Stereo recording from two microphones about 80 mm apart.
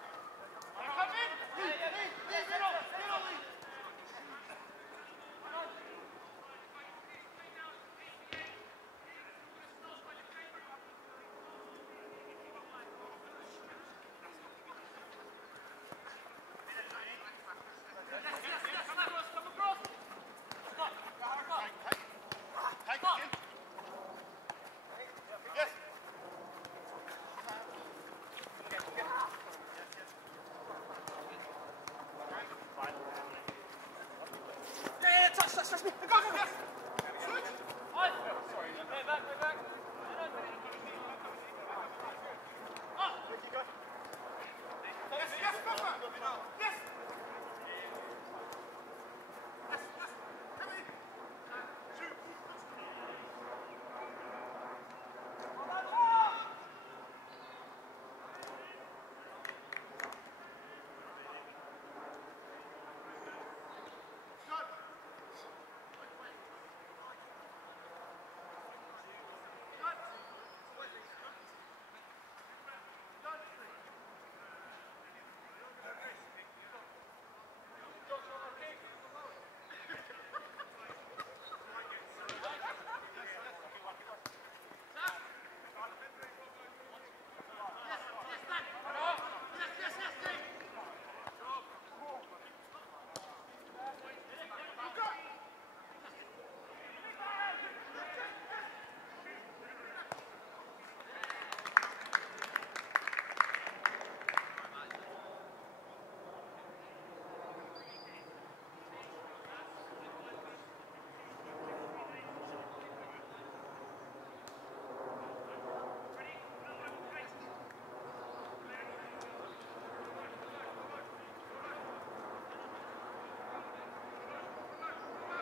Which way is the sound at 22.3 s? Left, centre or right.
Right.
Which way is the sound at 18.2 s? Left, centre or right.
Right.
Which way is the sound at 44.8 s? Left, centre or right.
Left.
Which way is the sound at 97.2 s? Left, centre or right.
Left.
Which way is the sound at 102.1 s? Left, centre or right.
Left.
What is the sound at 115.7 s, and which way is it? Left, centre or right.
Vehicle, right.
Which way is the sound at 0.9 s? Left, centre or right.
Centre.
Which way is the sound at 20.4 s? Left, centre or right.
Right.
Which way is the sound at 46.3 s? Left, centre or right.
Centre.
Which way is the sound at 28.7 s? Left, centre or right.
Right.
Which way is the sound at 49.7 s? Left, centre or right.
Left.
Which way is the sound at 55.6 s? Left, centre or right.
Left.